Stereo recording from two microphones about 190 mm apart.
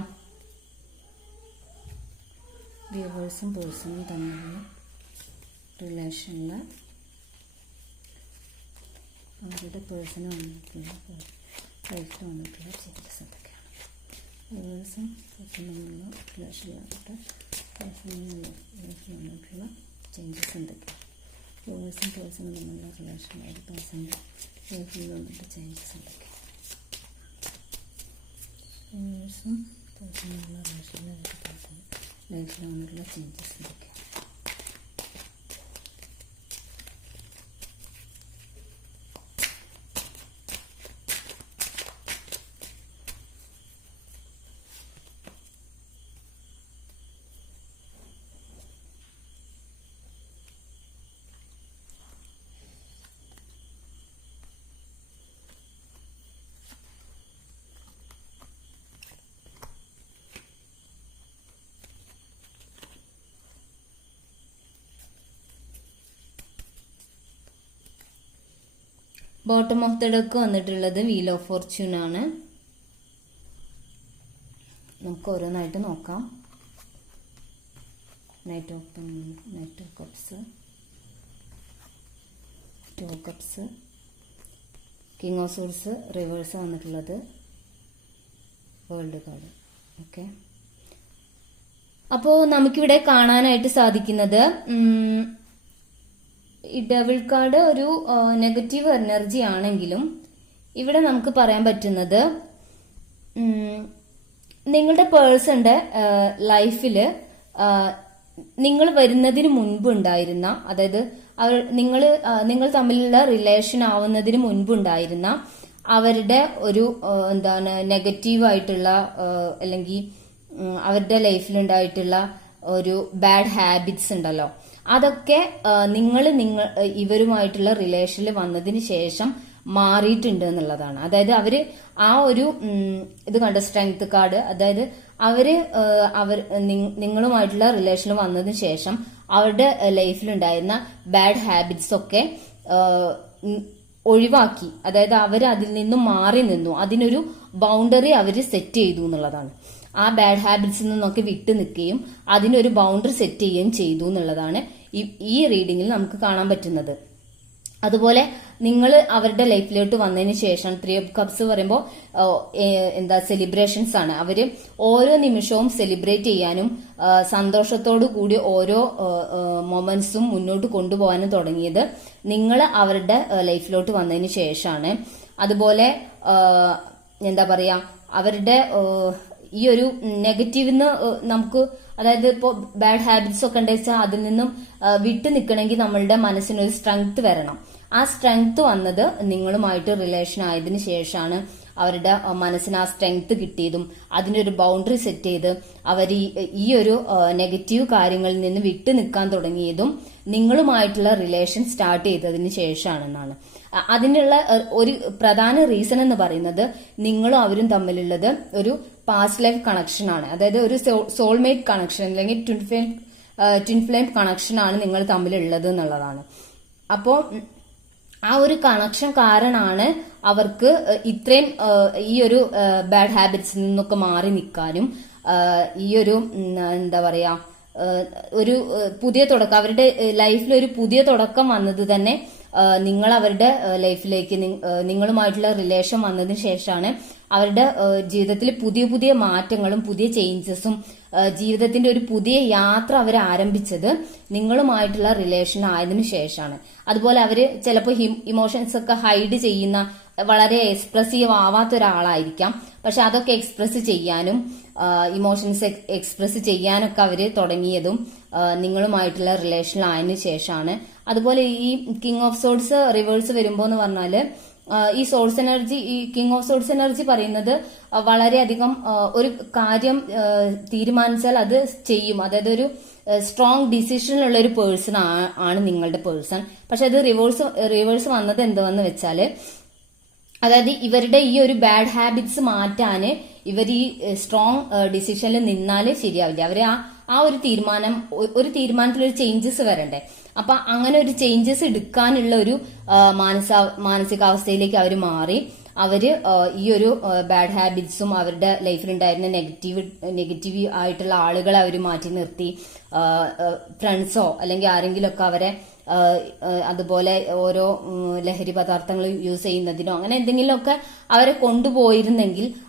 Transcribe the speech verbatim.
വ്യൂവേഴ്സും പേഴ്സണും തമ്മിലുള്ള റിലേഷനിൽ അവരുടെ പേഴ്സണ് വന്നിട്ടുള്ള ലൈഫിൽ വന്നിട്ടുള്ള ചേഞ്ചസ് എന്തൊക്കെയാണ്? വ്യൂവേഴ്സും പേഴ്സണും തമ്മിലുള്ള റിലേഷനിലാകട്ടെ പേഴ്സണൽ ലൈഫിൽ വന്നിട്ടുള്ള ചേഞ്ചസ് എന്തൊക്കെയാണ്? വ്യൂവേഴ്സും പേഴ്സണും തമ്മിലുള്ള റിലേഷനിൽ പേഴ്സണൽ ലൈഫിൽ വന്നിട്ട് ചേഞ്ചസ് എന്തൊക്കെയാണ്? വ്യൂവേഴ്സും പേഴ്സണുള്ള റിലേഷനിൽ പേഴ്സണൽ ലൈഫിൽ വന്നിട്ടുള്ള ചേഞ്ചസ് എന്തൊക്കെയാണ്? ബോട്ടം ഓഫ് ദ ഡെക്ക് വന്നിട്ടുള്ളത് വീൽ ഓഫ് ഫോർച്യൂൺ ആണ്. നമുക്ക് ഓരോന്നായിട്ട് നോക്കാം. Knight of knight of cups, two cups, king of swords reverse വന്നിട്ടുള്ളത്, വേൾഡ് കാർഡ്. ഓക്കെ, അപ്പോൾ നമുക്കിവിടെ കാണാനായിട്ട് സാധിക്കുന്നത് ഈ ഡബിൾ കാർഡ് ഒരു നെഗറ്റീവ് എനർജി ആണെങ്കിലും ഇവിടെ നമുക്ക് പറയാൻ പറ്റുന്നത് നിങ്ങളുടെ പേഴ്സന്റെ ലൈഫില് നിങ്ങൾ വരുന്നതിന് മുൻപ് ഉണ്ടായിരുന്ന, അതായത് അവർ നിങ്ങൾ നിങ്ങൾ തമ്മിലുള്ള റിലേഷൻ ആവുന്നതിന് മുൻപ് ഉണ്ടായിരുന്ന അവരുടെ ഒരു എന്താണ് നെഗറ്റീവ് ആയിട്ടുള്ള അല്ലെങ്കിൽ അവരുടെ ലൈഫിലുണ്ടായിട്ടുള്ള ഒരു ബാഡ് ഹാബിറ്റ്സ് ഉണ്ടല്ലോ, അതൊക്കെ നിങ്ങൾ നിങ്ങൾ ഇവരുമായിട്ടുള്ള റിലേഷനിൽ വന്നതിന് ശേഷം മാറിയിട്ടുണ്ട് എന്നുള്ളതാണ്. അതായത് അവര് ആ ഒരു ഇത് കണ്ട സ്ട്രെങ്ത് കാർഡ്, അതായത് അവര് അവർ നിങ്ങളുമായിട്ടുള്ള റിലേഷനിൽ വന്നതിന് ശേഷം അവരുടെ ലൈഫിലുണ്ടായിരുന്ന ബാഡ് ഹാബിറ്റ്സ് ഒക്കെ ഒഴിവാക്കി, അതായത് അവർ അതിൽ നിന്നും മാറി നിന്നു, അതിനൊരു ബൗണ്ടറി അവര് സെറ്റ് ചെയ്തു എന്നുള്ളതാണ്. ആ ബാഡ് ഹാബിറ്റ്സിൽ നിന്നൊക്കെ വിട്ടു നിൽക്കുകയും അതിനൊരു ബൗണ്ടറി സെറ്റ് ചെയ്യുകയും ചെയ്തു എന്നുള്ളതാണ് ഈ റീഡിങ്ങിൽ നമുക്ക് കാണാൻ പറ്റുന്നത്. അതുപോലെ നിങ്ങൾ അവരുടെ ലൈഫിലോട്ട് വന്നതിന് ശേഷം ത്രീ ഓഫ് കപ്സ് പറയുമ്പോൾ എന്താ സെലിബ്രേഷൻസ് ആണ്. അവര് ഓരോ നിമിഷവും സെലിബ്രേറ്റ് ചെയ്യാനും സന്തോഷത്തോടു കൂടി ഓരോ മൊമെന്റ്സും മുന്നോട്ട് കൊണ്ടുപോകാനും തുടങ്ങിയത് നിങ്ങൾ അവരുടെ ലൈഫിലോട്ട് വന്നതിന് ശേഷമാണ്. അതുപോലെ എന്താ പറയാ അവരുടെ ഈ ഒരു നെഗറ്റീവിന്ന് നമുക്ക്, അതായത് ഇപ്പോ ബാഡ് ഹാബിറ്റ്സ് ഒക്കെ ഉണ്ടെച്ചാൽ അതിൽ നിന്നും വിട്ടു നിൽക്കണമെങ്കിൽ നമ്മളുടെ മനസ്സിനൊരു സ്ട്രെങ്ത് വരണം. ആ സ്ട്രെങ്ത് വന്നത് നിങ്ങളുമായിട്ട് റിലേഷൻ ആയതിനു ശേഷമാണ്. അവരുടെ മനസ്സിന് ആ സ്ട്രെങ്ത് കിട്ടിയതും അതിനൊരു ബൗണ്ടറി സെറ്റ് ചെയ്ത് അവർ ഈ ഒരു നെഗറ്റീവ് കാര്യങ്ങളിൽ നിന്ന് വിട്ടു നിൽക്കാൻ തുടങ്ങിയതും നിങ്ങളുമായിട്ടുള്ള റിലേഷൻ സ്റ്റാർട്ട് ചെയ്തതിന് ശേഷമാണെന്നാണ്. അതിനുള്ള ഒരു പ്രധാന റീസൺ എന്ന് പറയുന്നത് നിങ്ങളും അവരും തമ്മിലുള്ളത് ഒരു പാസ്റ്റ് ലൈഫ് കണക്ഷൻ ആണ്. അതായത് ഒരു സോൾമേറ്റ് കണക്ഷൻ അല്ലെങ്കിൽ twin flame twin flame connection ആണ് നിങ്ങൾ തമ്മിലുള്ളത് എന്നുള്ളതാണ്. അപ്പോ ആ ഒരു കണക്ഷൻ കാരണമാണ് അവർക്ക് ഇത്രയും ഈ ഒരു ബാഡ് ഹാബിറ്റ്സിൽ നിന്നൊക്കെ മാറി നിൽക്കാനും ഈ ഒരു എന്താ പറയാ ഒരു പുതിയ തുടക്കം, അവരുടെ ലൈഫിൽ ഒരു പുതിയ തുടക്കം വന്നത് തന്നെ നിങ്ങൾ അവരുടെ ലൈഫിലേക്ക് നിങ്ങളുമായിട്ടുള്ള റിലേഷൻ വന്നതിന് ശേഷമാണ്. അവരുടെ ജീവിതത്തിൽ പുതിയ പുതിയ മാറ്റങ്ങളും പുതിയ ചേഞ്ചസും ജീവിതത്തിന്റെ ഒരു പുതിയ യാത്ര അവർ ആരംഭിച്ചത് നിങ്ങളുമായിട്ടുള്ള റിലേഷൻ ആയതിനു ശേഷമാണ്. അതുപോലെ അവര് ചിലപ്പോൾ ഇമോഷൻസ് ഒക്കെ ഹൈഡ് ചെയ്യുന്ന, വളരെ എക്സ്പ്രസീവ് ആവാത്ത ഒരാളായിരിക്കാം. പക്ഷെ അതൊക്കെ എക്സ്പ്രസ് ചെയ്യാനും ഇമോഷൻസ് എക്സ്പ്രസ് ചെയ്യാനൊക്കെ അവര് തുടങ്ങിയതും നിങ്ങളുമായിട്ടുള്ള റിലേഷനിലായതിനു ശേഷമാണ്. അതുപോലെ ഈ കിങ് ഓഫ് സോഡ്സ് റിവേഴ്സ് വരുമ്പോ എന്ന് പറഞ്ഞാല് ഈ സോഴ്സ് എനർജി, ഈ കിങ് ഓഫ് സോഴ്സ് എനർജി പറയുന്നത് വളരെയധികം ഒരു കാര്യം തീരുമാനിച്ചാൽ അത് ചെയ്യും. അതായത് ഒരു സ്ട്രോങ് ഡിസിഷനുള്ള ഒരു പേഴ്സൺ ആണ് നിങ്ങളുടെ പേഴ്സൺ. പക്ഷെ അത് റിവേഴ്സ് റിവേഴ്സ് വന്നത് എന്തുവെന്ന് വെച്ചാല്, അതായത് ഇവരുടെ ഈ ഒരു ബാഡ് ഹാബിറ്റ്സ് മാറ്റാന് ഇവർ ഈ സ്ട്രോങ് ഡിസിഷനിൽ നിന്നാല് ശരിയാവില്ല. അവര് ആ ആ ഒരു തീരുമാനം ഒരു തീരുമാനത്തിൽ ഒരു ചേഞ്ചസ് വരണ്ടേ. അപ്പൊ അങ്ങനെ ഒരു ചേഞ്ചസ് എടുക്കാനുള്ള ഒരു മാനസ മാനസികാവസ്ഥയിലേക്ക് അവർ മാറി. അവര് ഈ ഒരു ബാഡ് ഹാബിറ്റ്സും അവരുടെ ലൈഫിലുണ്ടായിരുന്ന നെഗറ്റീവ് നെഗറ്റീവ് ആയിട്ടുള്ള ആളുകളെ അവർ മാറ്റി നിർത്തി. ഫ്രണ്ട്സോ അല്ലെങ്കിൽ ആരെങ്കിലും ഒക്കെ അവരെ അതുപോലെ ഓരോ ലഹരി പദാർത്ഥങ്ങൾ യൂസ് ചെയ്യുന്നതിനോ അങ്ങനെ എന്തെങ്കിലുമൊക്കെ അവരെ കൊണ്ടുപോയിരുന്നെങ്കിൽ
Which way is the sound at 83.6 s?
40° right (ahead or behind).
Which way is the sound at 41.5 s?
40° right (ahead or behind).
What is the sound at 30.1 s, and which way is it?
Speech, 40° right (ahead or behind).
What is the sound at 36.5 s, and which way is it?
Scissors, 45° right (ahead or behind).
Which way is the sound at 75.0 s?
45° right (ahead or behind).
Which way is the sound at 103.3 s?
40° right (ahead or behind).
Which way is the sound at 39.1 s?
40° right (ahead or behind).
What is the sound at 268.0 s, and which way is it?
A woman's voice, 40° right (ahead or behind).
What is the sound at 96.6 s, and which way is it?
Speech, 45° right (ahead or behind).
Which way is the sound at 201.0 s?
40° right (ahead or behind).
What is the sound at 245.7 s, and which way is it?
A woman's voice, 45° right (ahead or behind).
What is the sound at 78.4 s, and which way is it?
Speech, 45° right (ahead or behind).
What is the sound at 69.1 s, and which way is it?
Speech, 50° right (ahead or behind).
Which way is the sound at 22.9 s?
45° right (ahead or behind).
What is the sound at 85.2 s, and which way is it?
Speech, 45° right (ahead or behind).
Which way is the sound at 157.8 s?
40° right (ahead or behind).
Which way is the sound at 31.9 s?
45° right (ahead or behind).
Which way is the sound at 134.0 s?
45° right (ahead or behind).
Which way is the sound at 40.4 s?
40° right (ahead or behind).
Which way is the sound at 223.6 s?
45° right (ahead or behind).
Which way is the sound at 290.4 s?
45° right (ahead or behind).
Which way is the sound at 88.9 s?
45° right (ahead or behind).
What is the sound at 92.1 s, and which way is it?
Speech, 45° right (ahead or behind).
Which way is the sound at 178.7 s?
40° right (ahead or behind).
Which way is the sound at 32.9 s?
50° right (ahead or behind).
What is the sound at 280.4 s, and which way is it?
A woman's voice, 40° right (ahead or behind).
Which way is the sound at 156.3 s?
45° right (ahead or behind).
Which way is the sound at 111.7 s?
40° right (ahead or behind).